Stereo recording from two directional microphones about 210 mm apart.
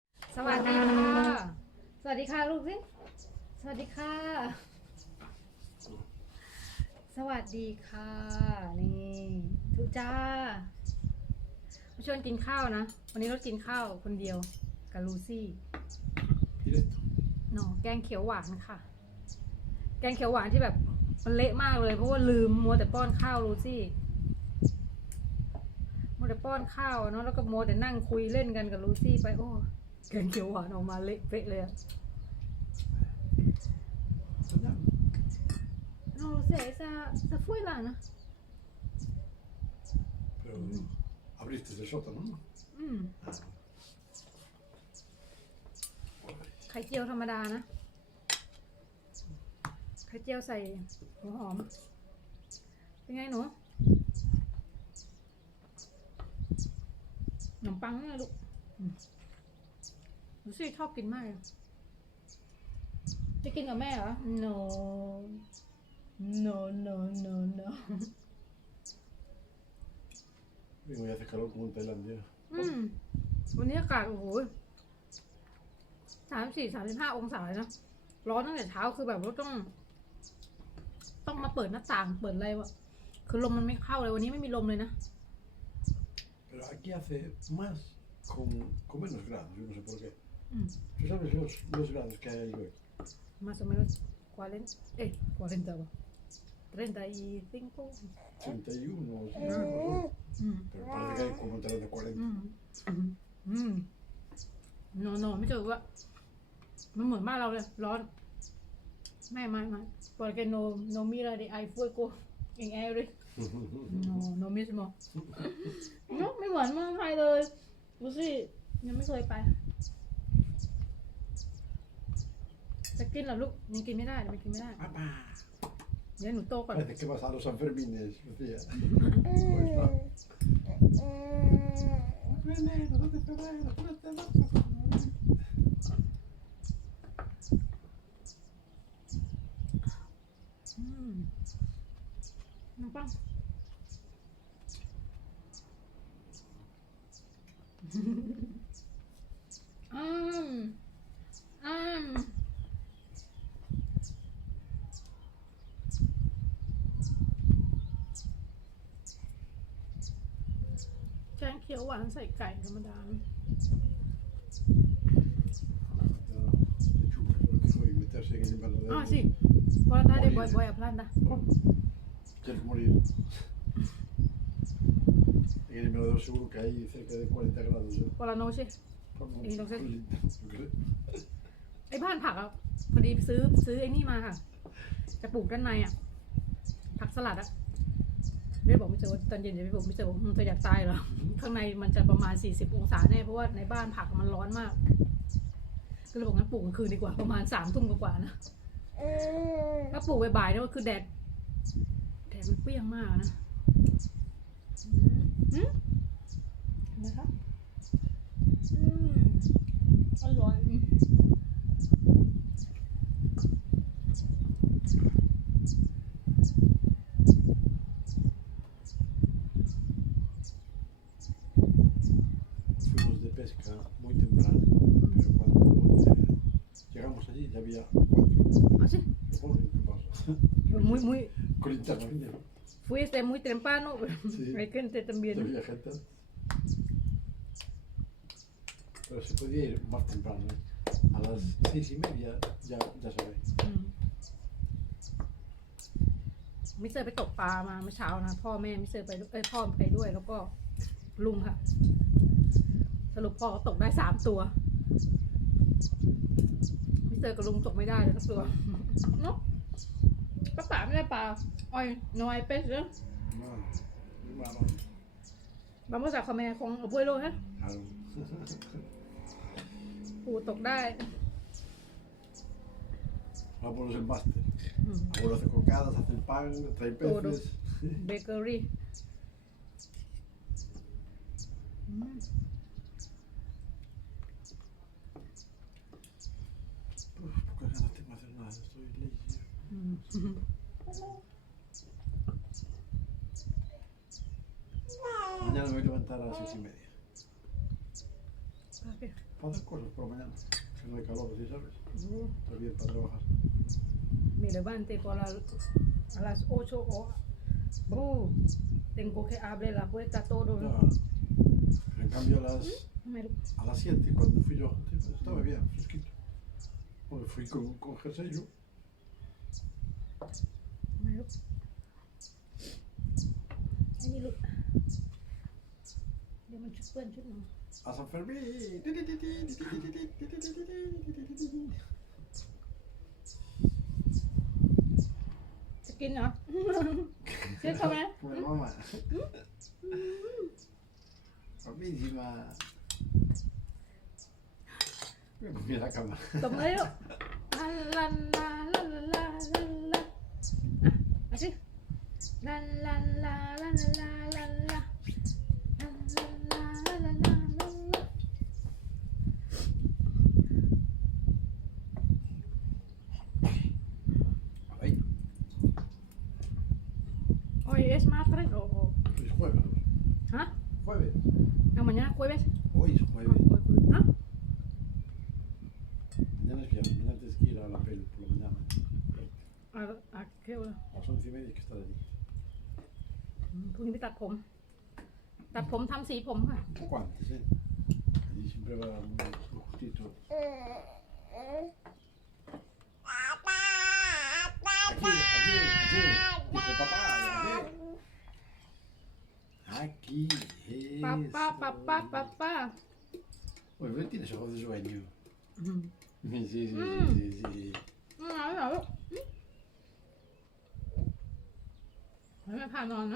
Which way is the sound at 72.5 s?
10° left (ahead or behind).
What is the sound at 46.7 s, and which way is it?
A woman's voice, 5° left (ahead or behind).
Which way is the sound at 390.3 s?
10° right (ahead or behind).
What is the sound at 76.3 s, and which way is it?
A woman's voice, 10° left (ahead or behind).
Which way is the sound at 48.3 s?
5° left (ahead or behind).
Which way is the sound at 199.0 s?
10° right (ahead or behind).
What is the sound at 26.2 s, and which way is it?
Speech, 10° left (ahead or behind).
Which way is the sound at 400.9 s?
10° left (ahead or behind).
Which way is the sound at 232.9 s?
10° left (ahead or behind).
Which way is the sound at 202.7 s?
10° left (ahead or behind).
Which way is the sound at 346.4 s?
5° left (ahead or behind).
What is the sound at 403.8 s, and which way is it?
Bird, 50° left (ahead or behind).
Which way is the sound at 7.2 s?
Centre (ahead or behind).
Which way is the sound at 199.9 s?
10° left (ahead or behind).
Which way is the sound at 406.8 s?
5° left (ahead or behind).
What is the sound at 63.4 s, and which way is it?
Speech, 5° left (ahead or behind).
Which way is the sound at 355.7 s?
5° left (ahead or behind).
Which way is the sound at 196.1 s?
5° left (ahead or behind).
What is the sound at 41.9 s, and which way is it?
Speech, 35° left (ahead or behind).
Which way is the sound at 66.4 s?
Centre (ahead or behind).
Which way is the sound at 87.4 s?
50° left (ahead or behind).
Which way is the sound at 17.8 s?
10° left (ahead or behind).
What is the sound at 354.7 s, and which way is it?
Hands, 10° right (ahead or behind).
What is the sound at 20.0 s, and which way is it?
Speech, 10° left (ahead or behind).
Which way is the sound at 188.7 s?
10° left (ahead or behind).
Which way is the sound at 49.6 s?
5° left (ahead or behind).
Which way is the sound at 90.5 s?
10° left (ahead or behind).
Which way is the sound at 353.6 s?
5° right (ahead or behind).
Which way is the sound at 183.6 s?
10° left (ahead or behind).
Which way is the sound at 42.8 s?
10° left (ahead or behind).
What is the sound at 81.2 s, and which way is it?
A woman's voice, 10° left (ahead or behind).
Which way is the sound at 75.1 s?
50° left (ahead or behind).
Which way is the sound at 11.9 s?
10° left (ahead or behind).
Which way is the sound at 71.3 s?
50° left (ahead or behind).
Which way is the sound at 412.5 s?
5° left (ahead or behind).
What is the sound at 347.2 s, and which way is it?
Hands, 5° left (ahead or behind).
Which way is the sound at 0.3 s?
10° left (ahead or behind).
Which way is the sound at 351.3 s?
5° left (ahead or behind).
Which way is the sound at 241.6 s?
5° left (ahead or behind).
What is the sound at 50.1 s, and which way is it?
A woman's voice, 10° left (ahead or behind).